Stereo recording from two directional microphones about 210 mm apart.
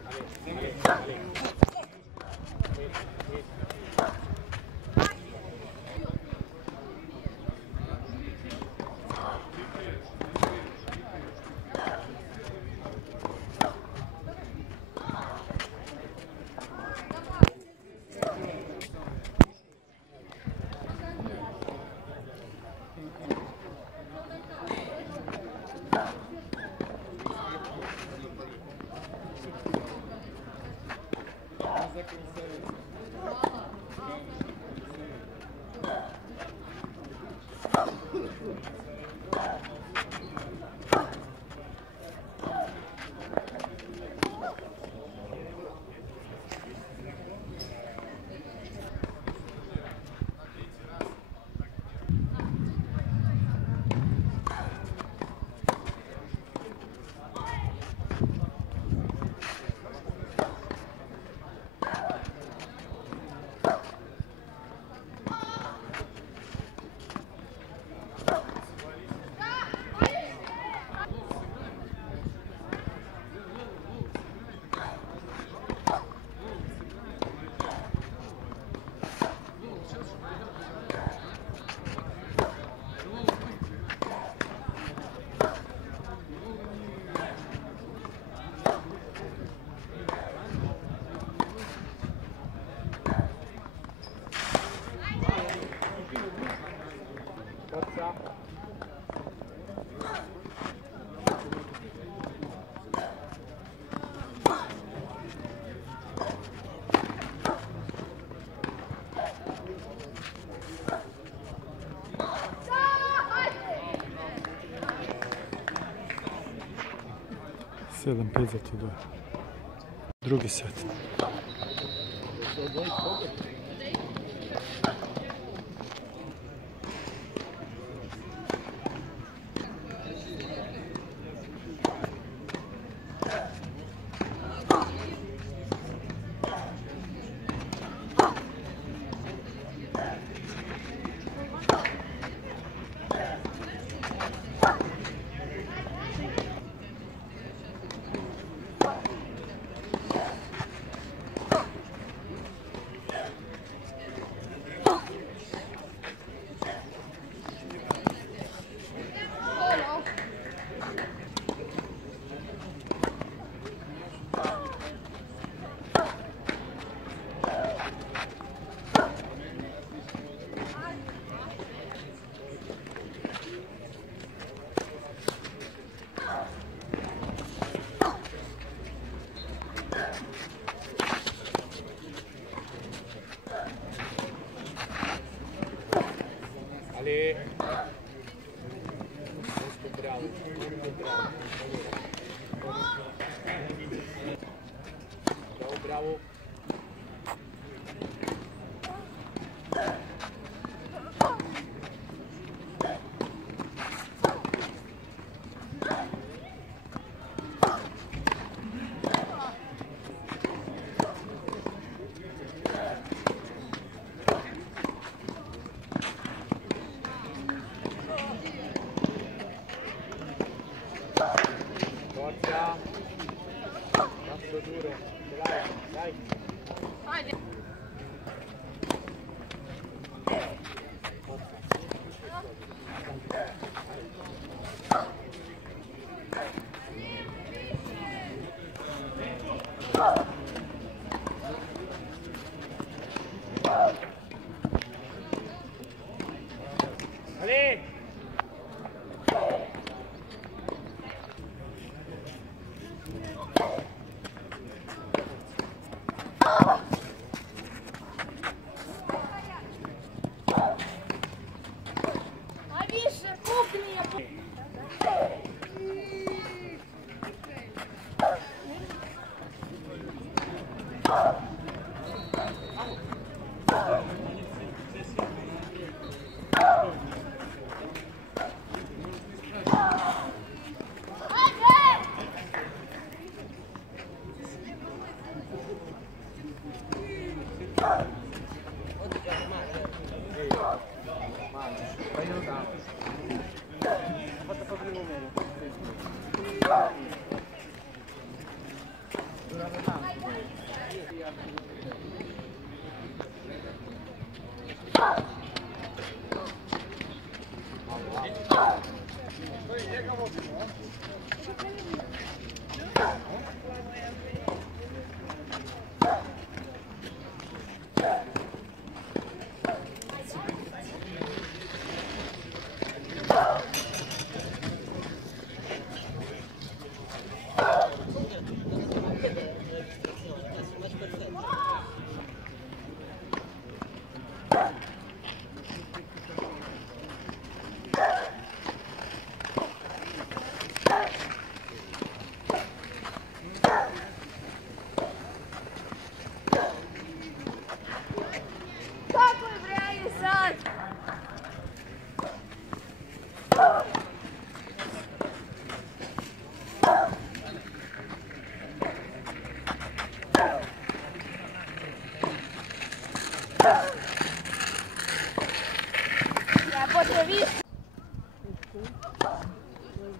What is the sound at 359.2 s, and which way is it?
Music, 10° right (ahead or behind).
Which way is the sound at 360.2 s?
Centre (ahead or behind).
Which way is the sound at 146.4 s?
25° left (ahead or behind).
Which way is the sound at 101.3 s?
10° left (ahead or behind).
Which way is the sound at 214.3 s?
10° right (ahead or behind).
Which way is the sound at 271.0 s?
5° right (ahead or behind).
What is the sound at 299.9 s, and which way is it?
Run, 20° right (ahead or behind).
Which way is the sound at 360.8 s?
50° left (ahead or behind).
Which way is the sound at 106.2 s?
20° left (ahead or behind).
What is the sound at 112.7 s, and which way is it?
Children playing, 5° left (ahead or behind).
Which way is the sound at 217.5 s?
30° right (ahead or behind).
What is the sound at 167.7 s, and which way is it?
Run, 5° right (ahead or behind).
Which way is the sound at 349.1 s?
50° left (ahead or behind).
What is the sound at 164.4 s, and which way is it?
Run, centre (ahead or behind).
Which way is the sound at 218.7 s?
40° left (ahead or behind).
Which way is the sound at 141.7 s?
5° right (ahead or behind).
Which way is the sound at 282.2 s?
40° right (ahead or behind).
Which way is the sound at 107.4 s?
Centre (ahead or behind).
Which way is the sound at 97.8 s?
15° right (ahead or behind).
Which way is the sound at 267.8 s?
Centre (ahead or behind).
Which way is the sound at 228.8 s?
45° left (ahead or behind).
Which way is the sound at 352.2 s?
15° left (ahead or behind).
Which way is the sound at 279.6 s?
25° right (ahead or behind).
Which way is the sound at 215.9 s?
30° left (ahead or behind).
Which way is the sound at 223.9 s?
10° right (ahead or behind).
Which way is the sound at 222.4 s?
20° left (ahead or behind).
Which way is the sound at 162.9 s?
45° left (ahead or behind).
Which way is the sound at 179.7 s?
15° left (ahead or behind).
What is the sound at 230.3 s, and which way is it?
Run, 10° left (ahead or behind).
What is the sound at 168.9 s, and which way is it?
Chopping, centre (ahead or behind).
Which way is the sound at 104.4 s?
10° left (ahead or behind).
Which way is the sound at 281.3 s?
20° right (ahead or behind).